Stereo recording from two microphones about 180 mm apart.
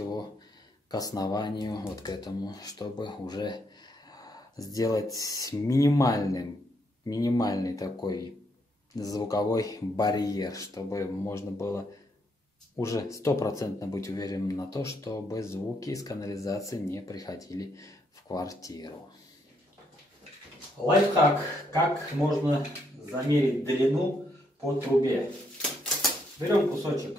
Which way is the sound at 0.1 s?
20° left (ahead or behind).